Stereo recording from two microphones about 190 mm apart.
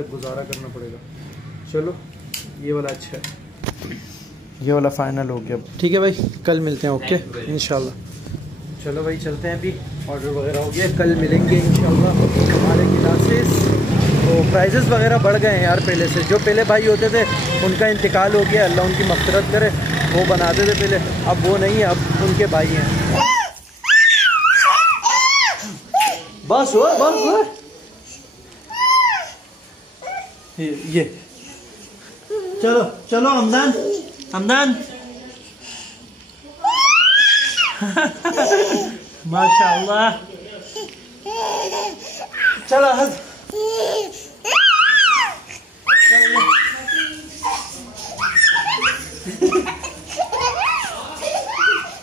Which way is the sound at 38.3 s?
15° left (ahead or behind).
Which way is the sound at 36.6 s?
Centre (ahead or behind).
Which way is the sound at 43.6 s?
Centre (ahead or behind).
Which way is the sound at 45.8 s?
15° left (ahead or behind).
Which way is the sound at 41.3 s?
10° left (ahead or behind).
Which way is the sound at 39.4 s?
5° left (ahead or behind).